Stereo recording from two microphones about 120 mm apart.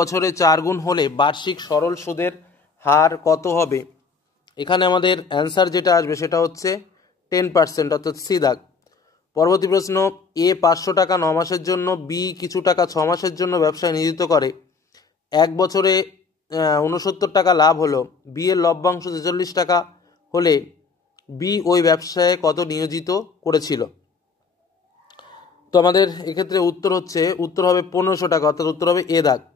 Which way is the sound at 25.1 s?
40° left (ahead or behind).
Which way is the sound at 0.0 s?
25° left (ahead or behind).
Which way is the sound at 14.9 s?
35° left (ahead or behind).